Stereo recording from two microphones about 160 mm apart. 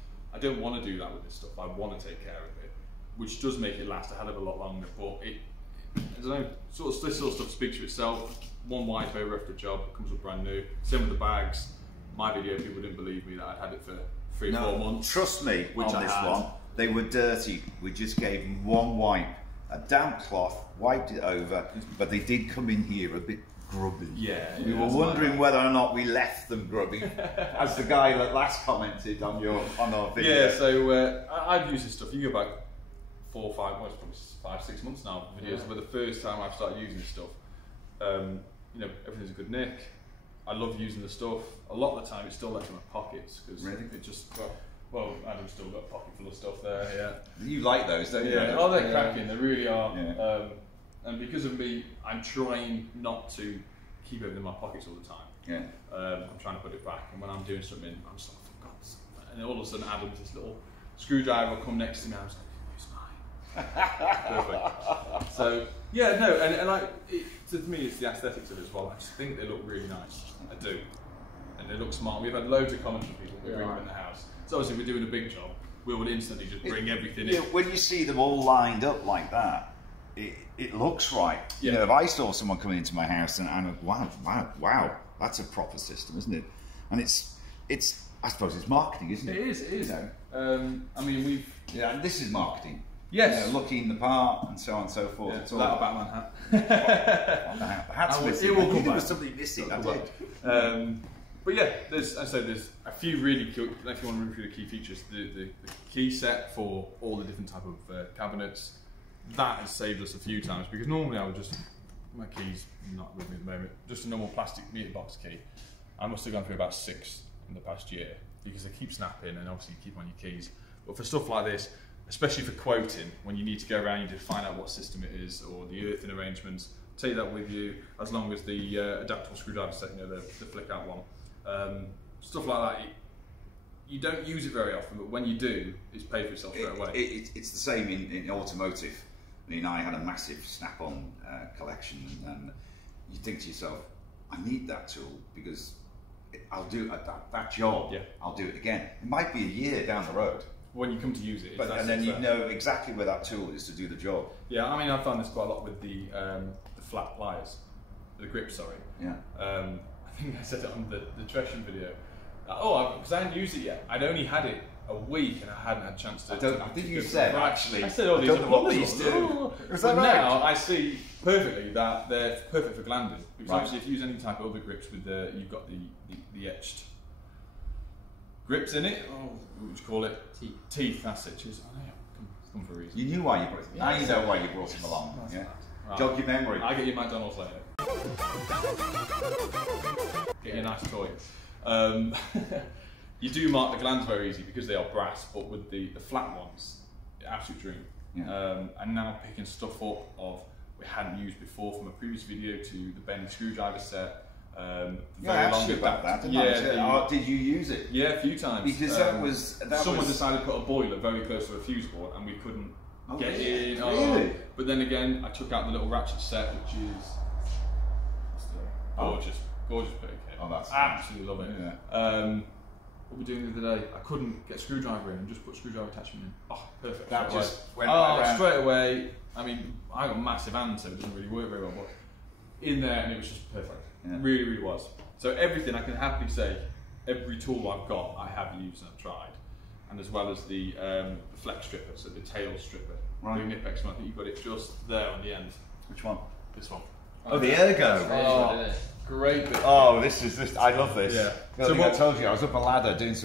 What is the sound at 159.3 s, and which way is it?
Speech, 10° right (ahead or behind).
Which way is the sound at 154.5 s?
10° right (ahead or behind).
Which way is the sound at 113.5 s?
25° right (ahead or behind).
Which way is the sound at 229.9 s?
15° right (ahead or behind).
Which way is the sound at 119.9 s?
10° right (ahead or behind).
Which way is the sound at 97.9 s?
15° left (ahead or behind).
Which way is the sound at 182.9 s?
25° left (ahead or behind).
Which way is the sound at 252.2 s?
20° left (ahead or behind).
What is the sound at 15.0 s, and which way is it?
A man's voice, 20° left (ahead or behind).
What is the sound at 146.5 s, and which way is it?
Speech, 20° left (ahead or behind).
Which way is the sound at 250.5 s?
5° left (ahead or behind).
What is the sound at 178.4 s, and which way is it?
Speech, 10° right (ahead or behind).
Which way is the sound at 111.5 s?
5° left (ahead or behind).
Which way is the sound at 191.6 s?
20° right (ahead or behind).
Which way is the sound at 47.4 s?
30° left (ahead or behind).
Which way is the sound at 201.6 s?
15° right (ahead or behind).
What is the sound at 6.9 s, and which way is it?
Speech, 15° right (ahead or behind).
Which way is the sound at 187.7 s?
Centre (ahead or behind).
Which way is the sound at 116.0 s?
35° right (ahead or behind).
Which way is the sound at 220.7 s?
20° right (ahead or behind).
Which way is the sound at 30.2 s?
10° right (ahead or behind).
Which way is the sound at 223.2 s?
20° right (ahead or behind).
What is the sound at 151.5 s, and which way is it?
Speech, 25° left (ahead or behind).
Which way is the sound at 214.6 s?
10° right (ahead or behind).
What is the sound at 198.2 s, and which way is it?
Speech, 10° right (ahead or behind).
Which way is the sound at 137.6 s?
20° left (ahead or behind).